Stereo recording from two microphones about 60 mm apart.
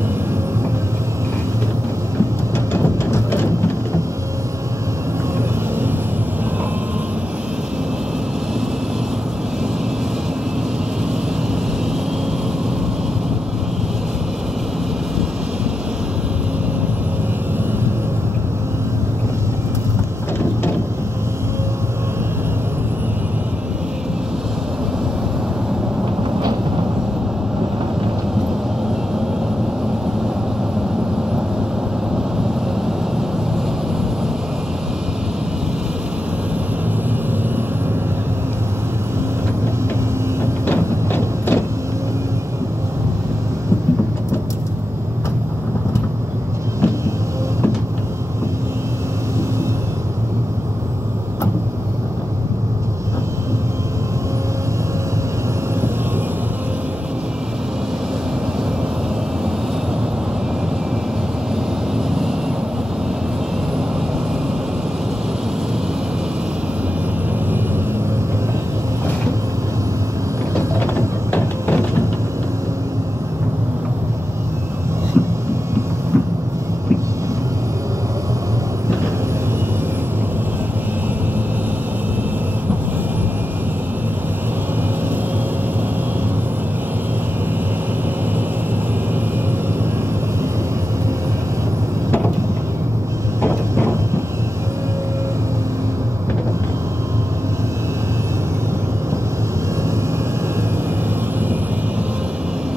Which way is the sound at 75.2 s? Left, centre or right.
Centre.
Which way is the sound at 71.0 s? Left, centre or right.
Left.